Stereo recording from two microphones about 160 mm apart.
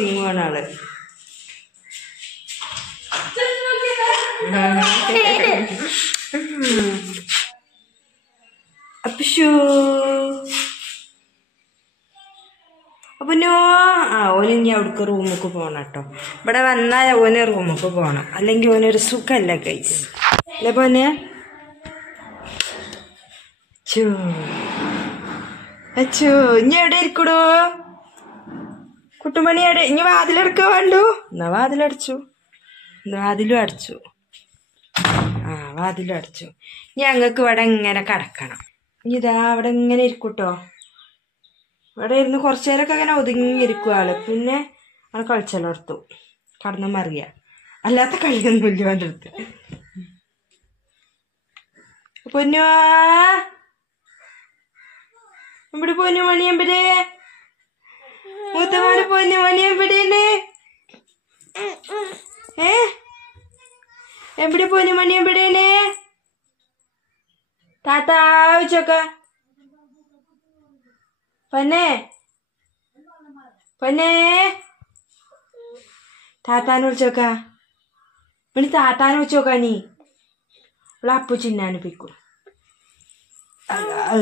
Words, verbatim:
സിംഗമാണ് ആള്. അപ്പിഷു അപ്പനോ ആ ഓന് ഇനി അവിടേക്ക് റൂമിലേക്ക് പോകണം കേട്ടോ. ഇവിടെ വന്നാൽ ഓന് റൂമിലേക്ക് പോകണം, അല്ലെങ്കിൽ ഓനൊരു സുഖമല്ല ഗൈസ്. അല്ലേ പോനെ അച്ചോ അച്ചോ ഇനി എവിടെ ഇരിക്കടോ കുട്ടുമണി? എവിടെ ഇനി വാതിലടക്ക വേണ്ടു? എന്നാ വാതിലടച്ചു, എന്നാ വാതിലും അടച്ചു. ആ വാതിലും അടച്ചു. ഇനി ഞങ്ങൾക്ക് ഇവിടെ ഇങ്ങനെ കിടക്കണം. ഇനി ഇതാ അവിടെ ഇങ്ങനെ ഇരിക്കൂട്ടോ. ഇവിടെ ഇരുന്ന് കുറച്ചു നേരമൊക്കെ അങ്ങനെ ഒതുങ്ങിയിരിക്കും ആള്. പിന്നെ ആൾ കളിച്ചെടുത്തു കടന്നു മറിയ, അല്ലാത്ത കളിയൊന്നുമില്ല അവൻ്റെ അടുത്ത്. പൊന്നു ഇവിടെ പൊന്നു മണിയമ്പര് മൂത്തമാര് പൊന്നു മണിയമ്പടിയുണ്ട്. ഏ എവിടെ പൊന്നു മണിയമ്പടിയാണ്? താത്ത ആവശ്യമൊക്കെ പൊന്നെ പൊന്നെ താത്താനെ വിളിച്ചോക്ക. പിന്നെ താത്താനെ വിളിച്ചോക്കാ നീ. ഇവിടെ അപ്പു ചിന്നാനിപ്പിക്കും.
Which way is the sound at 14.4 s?
30° left (ahead or behind).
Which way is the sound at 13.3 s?
15° left (ahead or behind).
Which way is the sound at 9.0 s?
10° left (ahead or behind).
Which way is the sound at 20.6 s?
15° left (ahead or behind).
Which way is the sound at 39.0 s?
35° left (ahead or behind).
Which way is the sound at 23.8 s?
20° left (ahead or behind).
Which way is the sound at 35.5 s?
10° left (ahead or behind).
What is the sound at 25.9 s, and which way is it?
A woman's voice, 25° left (ahead or behind).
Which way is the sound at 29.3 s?
15° left (ahead or behind).